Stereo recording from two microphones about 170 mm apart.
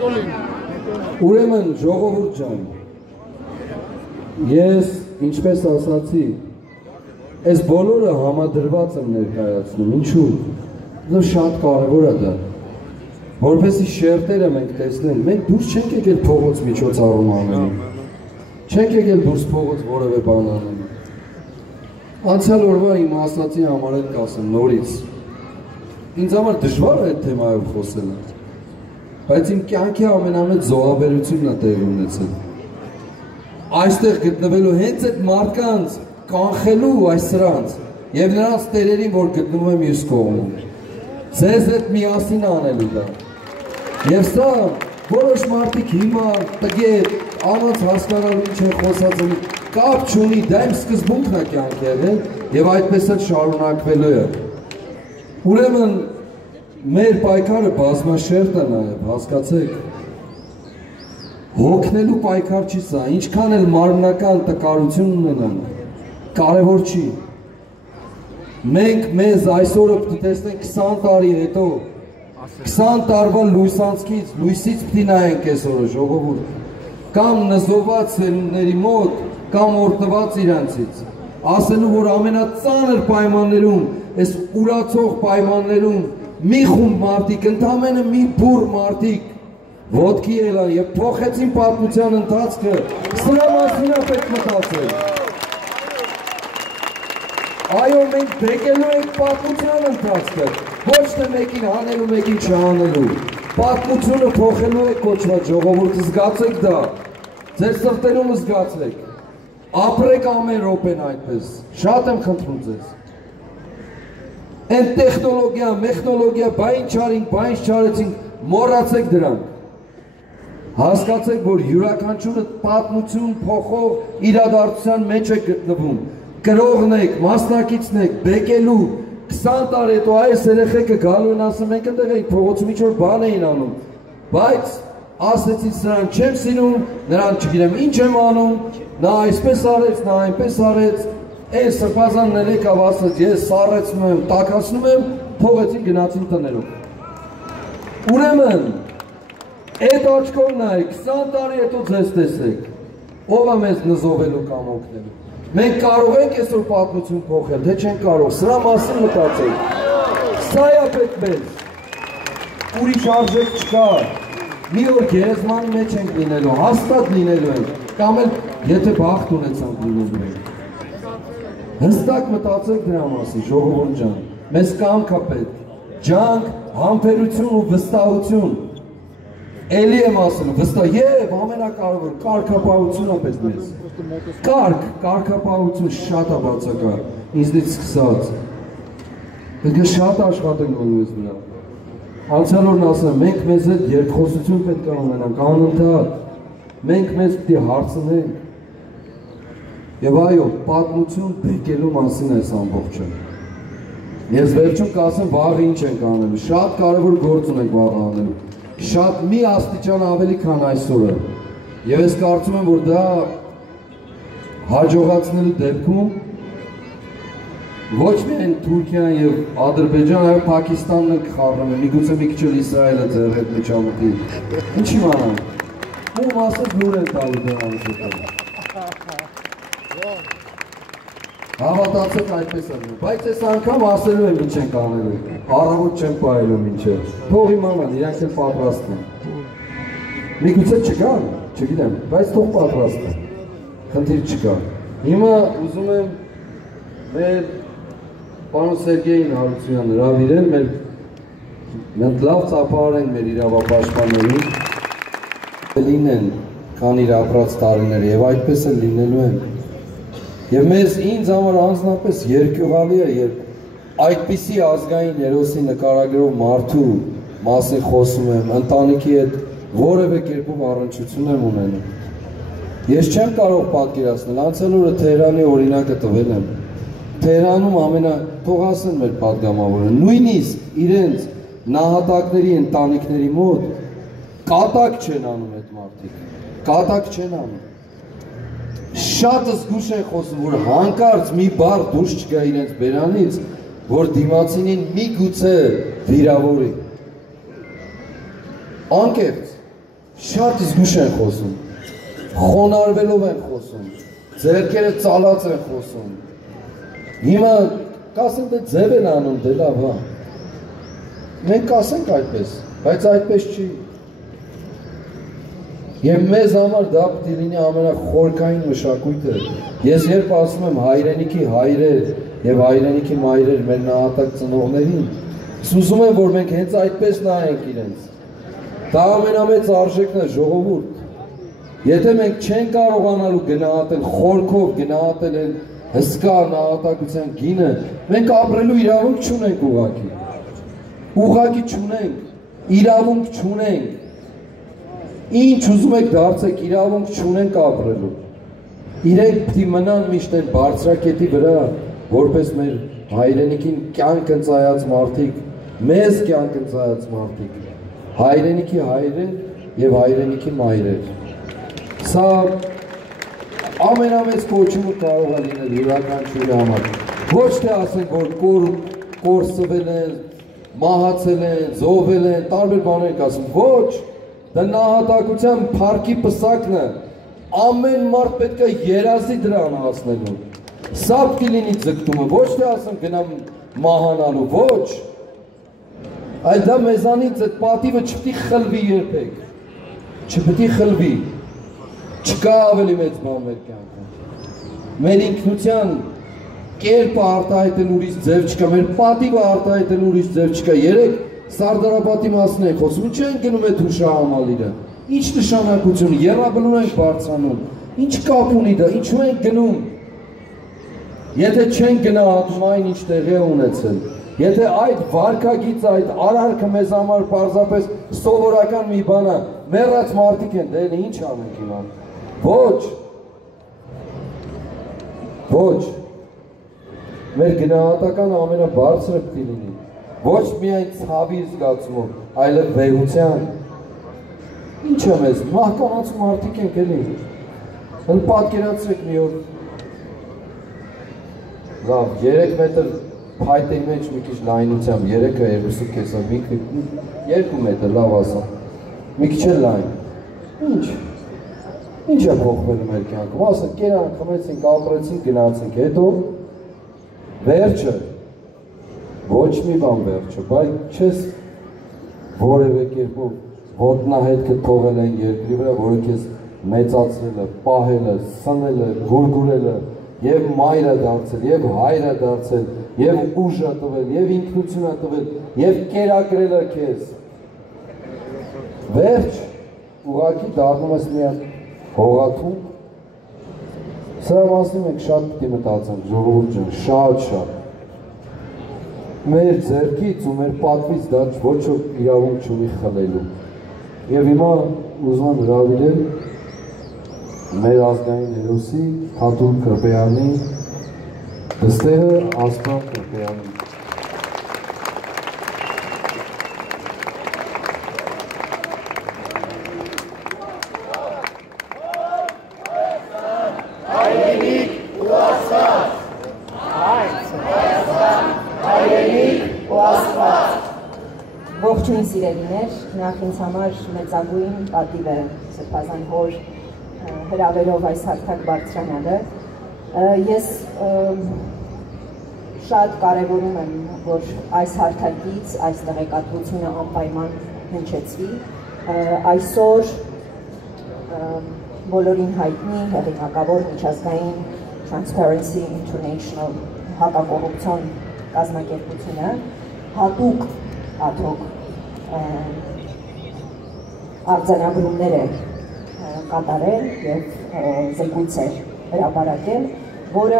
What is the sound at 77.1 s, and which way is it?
A man's voice, 60° right (ahead or behind).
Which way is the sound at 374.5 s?
55° right (ahead or behind).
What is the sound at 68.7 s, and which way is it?
Speech, 55° right (ahead or behind).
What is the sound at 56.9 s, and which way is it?
Speech, 60° right (ahead or behind).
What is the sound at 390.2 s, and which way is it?
Speech, centre (ahead or behind).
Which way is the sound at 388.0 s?
55° right (ahead or behind).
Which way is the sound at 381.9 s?
50° right (ahead or behind).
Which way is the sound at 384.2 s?
55° right (ahead or behind).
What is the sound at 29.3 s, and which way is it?
Speech, 60° right (ahead or behind).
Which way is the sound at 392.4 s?
55° right (ahead or behind).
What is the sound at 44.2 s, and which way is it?
A man's voice, centre (ahead or behind).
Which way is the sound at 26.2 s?
60° right (ahead or behind).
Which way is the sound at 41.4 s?
60° right (ahead or behind).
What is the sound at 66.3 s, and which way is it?
Speech, 60° right (ahead or behind).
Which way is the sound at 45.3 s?
55° right (ahead or behind).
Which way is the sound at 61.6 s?
60° right (ahead or behind).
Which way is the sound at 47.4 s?
55° right (ahead or behind).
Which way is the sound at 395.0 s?
50° right (ahead or behind).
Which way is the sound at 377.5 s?
55° right (ahead or behind).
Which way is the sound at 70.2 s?
60° right (ahead or behind).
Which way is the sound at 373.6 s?
55° right (ahead or behind).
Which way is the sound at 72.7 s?
60° right (ahead or behind).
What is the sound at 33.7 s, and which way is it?
A man's voice, 60° right (ahead or behind).